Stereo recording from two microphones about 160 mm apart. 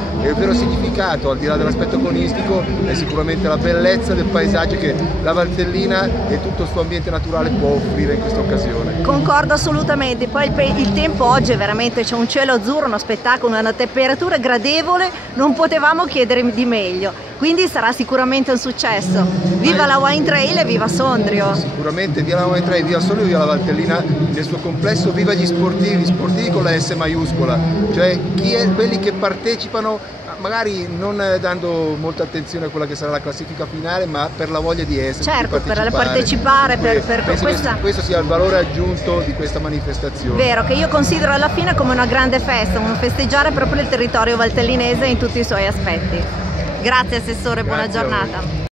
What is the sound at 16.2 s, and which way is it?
A man's voice, 10° right (ahead or behind).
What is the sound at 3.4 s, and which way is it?
A man's voice, 5° right (ahead or behind).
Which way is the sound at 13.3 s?
10° right (ahead or behind).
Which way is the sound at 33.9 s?
Centre (ahead or behind).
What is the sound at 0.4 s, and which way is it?
A man's voice, 5° right (ahead or behind).